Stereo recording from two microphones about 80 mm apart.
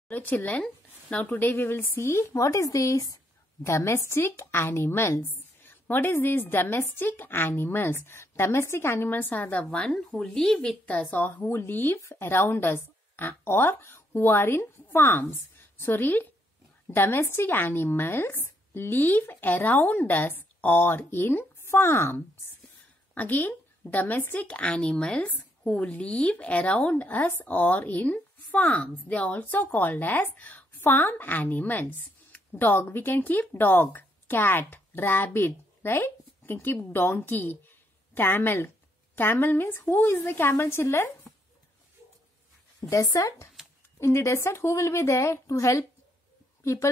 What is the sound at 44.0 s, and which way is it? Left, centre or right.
A woman's voice, left.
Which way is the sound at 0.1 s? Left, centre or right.
Left.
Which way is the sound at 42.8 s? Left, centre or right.
Left.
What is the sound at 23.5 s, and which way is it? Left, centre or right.
A woman's voice, left.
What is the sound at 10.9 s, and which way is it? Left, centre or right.
A woman's voice, left.